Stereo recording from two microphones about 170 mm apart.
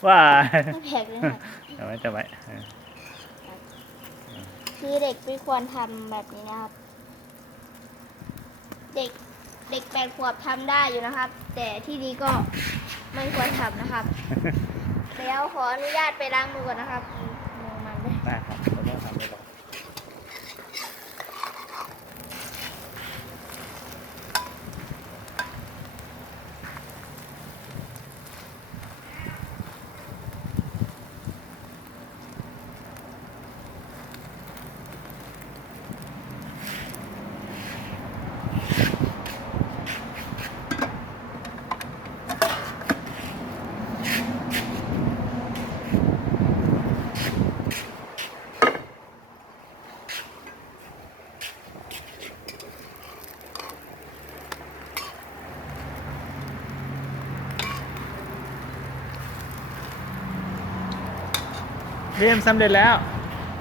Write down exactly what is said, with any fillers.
ว้าแพกเลยค่ะจะไว้จะไว้คือเด็กไม่ควรทำแบบนี้นะครับเด็กเด็กแปดขวบทำได้อยู่นะครับแต่ที่นี้ก็ไม่ควรทำนะครับแล้วขออนุญาตไปล้างมือก่อนนะครับมือมันเลยได้ครับเราต้องทำไปก่อนเรียนสำเร็จแล้ว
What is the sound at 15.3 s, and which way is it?
Speech, 15° right (ahead or behind).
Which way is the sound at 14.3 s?
10° left (ahead or behind).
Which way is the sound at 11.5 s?
Centre (ahead or behind).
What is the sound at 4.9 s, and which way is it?
Speech, 25° left (ahead or behind).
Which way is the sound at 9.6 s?
35° left (ahead or behind).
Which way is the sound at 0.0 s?
5° right (ahead or behind).